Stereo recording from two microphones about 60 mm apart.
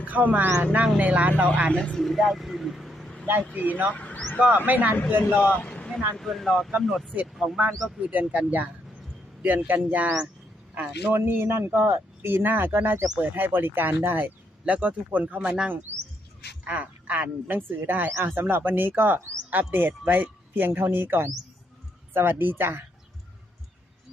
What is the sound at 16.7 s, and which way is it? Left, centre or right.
Speech, right.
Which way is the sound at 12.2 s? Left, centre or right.
Right.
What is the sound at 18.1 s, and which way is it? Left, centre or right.
Speech, right.